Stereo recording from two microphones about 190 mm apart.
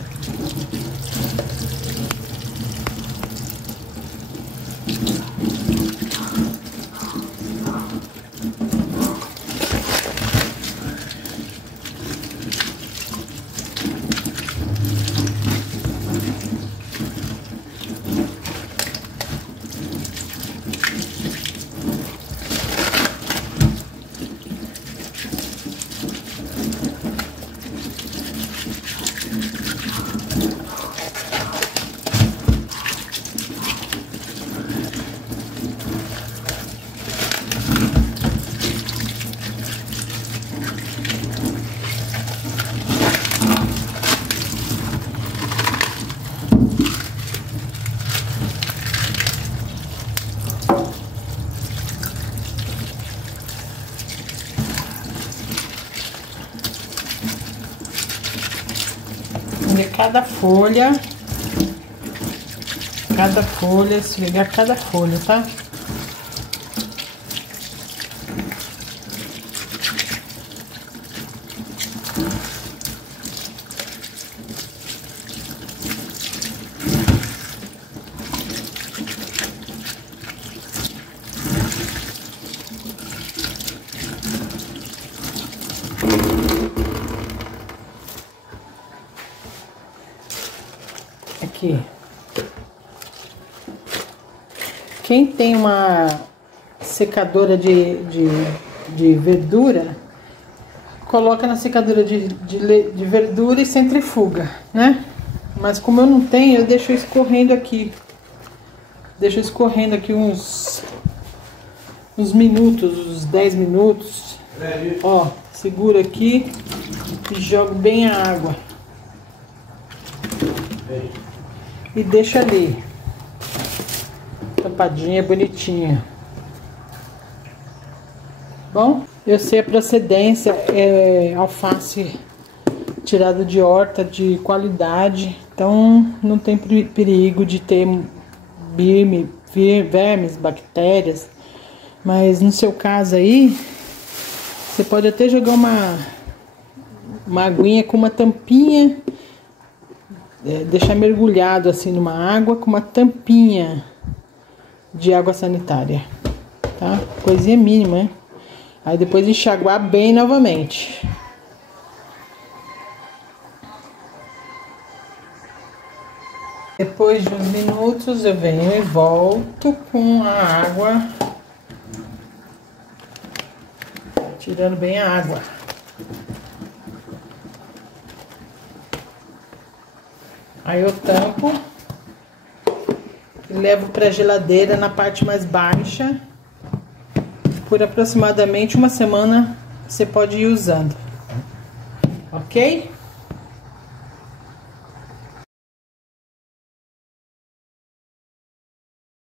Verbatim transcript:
De cada folha, cada folha, esfregar cada folha, tá? Aqui. Quem tem uma secadora de, de, de verdura, coloca na secadora de, de, de verdura e centrifuga, né? Mas como eu não tenho, eu deixo escorrendo aqui. Deixo escorrendo aqui uns, uns minutos, uns dez minutos. Ó, seguro aqui e jogo bem a água. E deixa ali, tampadinha, bonitinha. Bom, eu sei a procedência, é alface tirado de horta de qualidade, então não tem perigo de ter birme, vermes, bactérias. Mas no seu caso aí, você pode até jogar uma, uma aguinha com uma tampinha. É, deixar mergulhado assim numa água com uma tampinha de água sanitária, tá? Coisinha mínima, hein? Aí depois enxaguar bem novamente. Depois de uns minutos eu venho e volto com a água, tirando bem a água. Aí eu tampo e levo para a geladeira na parte mais baixa. Por aproximadamente uma semana você pode ir usando, ok?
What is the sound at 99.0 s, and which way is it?
A woman's voice, 20° left (ahead or behind).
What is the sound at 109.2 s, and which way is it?
Speech, 30° left (ahead or behind).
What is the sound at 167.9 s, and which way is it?
Speech, 20° left (ahead or behind).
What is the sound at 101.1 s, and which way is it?
A woman's voice, 25° left (ahead or behind).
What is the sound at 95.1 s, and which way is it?
A woman's voice, 25° left (ahead or behind).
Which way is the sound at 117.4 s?
35° left (ahead or behind).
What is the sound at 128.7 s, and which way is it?
A woman's voice, 30° left (ahead or behind).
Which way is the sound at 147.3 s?
35° left (ahead or behind).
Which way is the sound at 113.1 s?
25° left (ahead or behind).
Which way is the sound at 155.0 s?
30° left (ahead or behind).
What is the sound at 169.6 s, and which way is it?
Speech, 40° left (ahead or behind).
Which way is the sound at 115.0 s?
45° left (ahead or behind).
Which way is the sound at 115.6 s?
35° left (ahead or behind).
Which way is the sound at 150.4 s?
35° left (ahead or behind).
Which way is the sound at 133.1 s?
30° left (ahead or behind).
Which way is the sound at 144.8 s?
45° left (ahead or behind).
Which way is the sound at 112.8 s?
40° left (ahead or behind).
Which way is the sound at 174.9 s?
45° left (ahead or behind).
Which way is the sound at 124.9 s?
5° left (ahead or behind).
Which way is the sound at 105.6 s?
15° left (ahead or behind).